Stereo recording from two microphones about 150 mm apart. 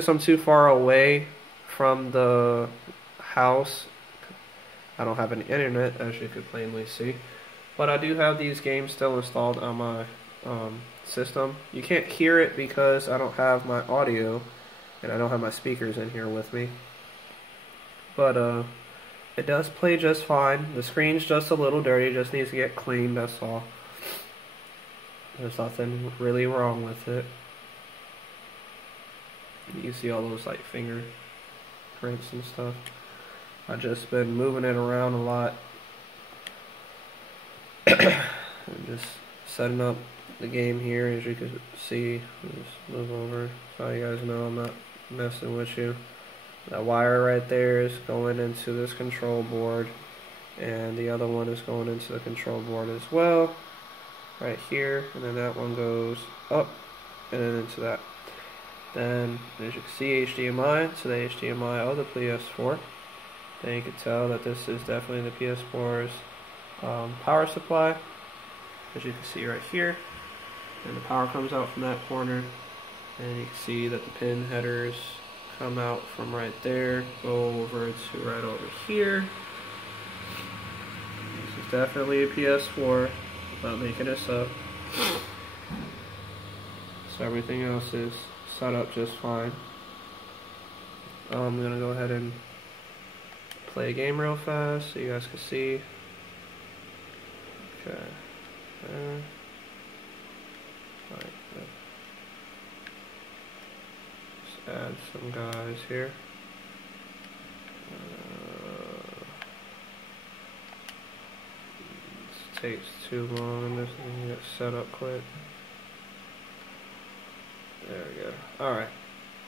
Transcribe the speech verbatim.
I'm too far away from the house. I don't have any internet, as you could plainly see, but I do have these games still installed on my um, system. You can't hear it because I don't have my audio and I don't have my speakers in here with me, but uh, it does play just fine. The screen's just a little dirty, just needs to get cleaned, that's all. There's nothing really wrong with it. You can see all those like finger prints and stuff. I've just been moving it around a lot and just setting up the game here, as you can see. Just move over so you guys know I'm not messing with you. That wire right there is going into this control board, and the other one is going into the control board as well, right here, and then that one goes up and then into that. Then, as you can see, H D M I to the H D M I of the P S four. Then you can tell that this is definitely the P S four's um, power supply, as you can see right here. And the power comes out from that corner, and you can see that the pin headers come out from right there, go over to right over here. This is definitely a P S four, not making this up. So everything else is set up just fine. I'm gonna go ahead and play a game real fast so you guys can see. Okay. There. Right. Just add some guys here. Uh, this takes too long and this thing gets set up quick. There we go. Alright.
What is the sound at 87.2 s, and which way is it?
Speech, 10° right (ahead or behind).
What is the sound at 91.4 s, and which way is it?
Speech, centre (ahead or behind).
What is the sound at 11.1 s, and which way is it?
Speech, 10° right (ahead or behind).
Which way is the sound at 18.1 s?
10° right (ahead or behind).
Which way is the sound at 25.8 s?
10° right (ahead or behind).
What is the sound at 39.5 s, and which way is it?
Speech, 5° right (ahead or behind).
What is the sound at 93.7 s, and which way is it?
Speech, 5° right (ahead or behind).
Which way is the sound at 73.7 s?
5° right (ahead or behind).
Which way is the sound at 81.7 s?
5° right (ahead or behind).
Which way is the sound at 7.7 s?
5° right (ahead or behind).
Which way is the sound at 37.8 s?
15° right (ahead or behind).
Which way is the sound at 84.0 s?
5° right (ahead or behind).